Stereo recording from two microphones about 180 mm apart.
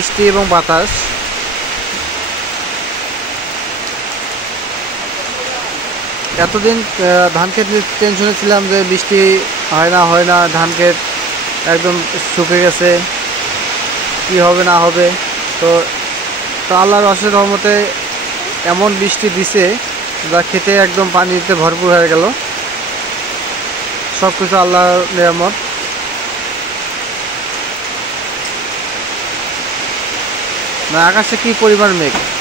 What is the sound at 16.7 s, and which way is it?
Speech, 20° right (ahead or behind).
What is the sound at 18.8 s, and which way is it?
Speech, 10° right (ahead or behind).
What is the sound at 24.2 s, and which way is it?
Speech, 15° right (ahead or behind).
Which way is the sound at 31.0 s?
15° right (ahead or behind).